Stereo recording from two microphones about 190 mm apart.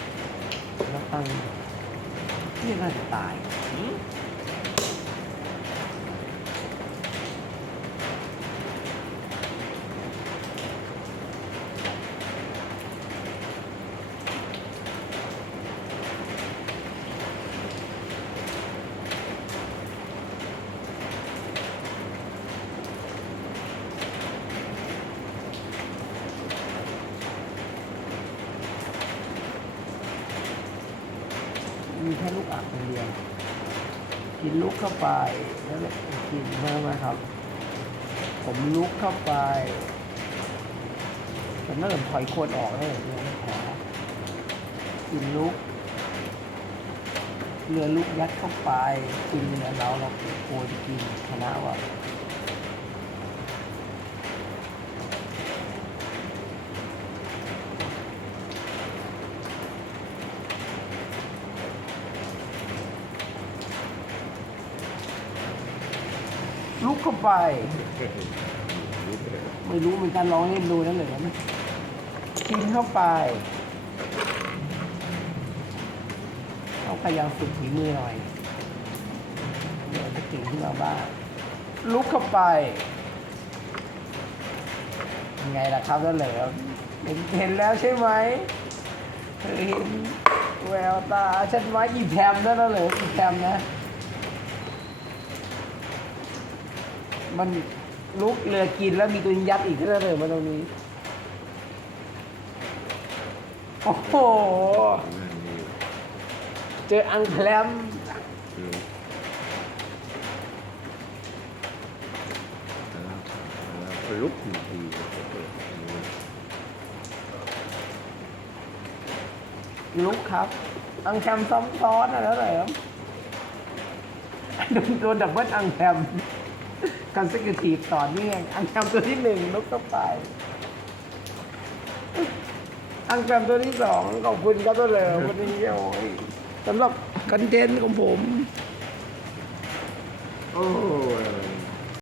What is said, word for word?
แล้วตั้งนี่น่าจะตายมีแค่ลูกอัดคนเดียวกินลุกเข้าไปแล้วกินใช่ไหมครับผมลุกเข้าไปผมน่าจะถอยโคนออกเลยเนี่ยแผลกินลุกเรือลุกยัดเข้าไปกินเนี่ยเราเราโคนกินชนะว่ะลุกเข้าไปไม่รู้เหมือนกันลองเล่นดูนั่นเลยนะกินเข้าไปต้องพยายามฝึกฝีมือหน่อยเดี๋ยวจะเก่งขึ้นมาบ้างลุกเข้าไปยังไงล่ะครับนั่นเลยเห็นเห็นแล้วใช่ไหมเห็นแววตาฉันว่าอีแพมนั่นเลยอีแพมนะมันลุกเรือกินแล้วมีตัวยัดอีกเท่านั้นเลยมาตรงนี้โอ้โหเจออังแคลมลุกทีลุกครับอังแคลมซ้ำซ้อนอะไรแล้วเหรอโดนดับเบิลอังแคลมการสกิลทีต่อเนื่องอังแคมตัวที่หนึ่งลุกเข้าไปอังแคมตัวที่สองขอบคุณครับตัวเลยวันนี้โอ้ยสำหรับคอนเทนต์ของผมโอ้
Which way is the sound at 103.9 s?
20° right (ahead or behind).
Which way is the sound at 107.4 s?
10° right (ahead or behind).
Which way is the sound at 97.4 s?
15° right (ahead or behind).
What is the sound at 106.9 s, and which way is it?
Speech, 30° right (ahead or behind).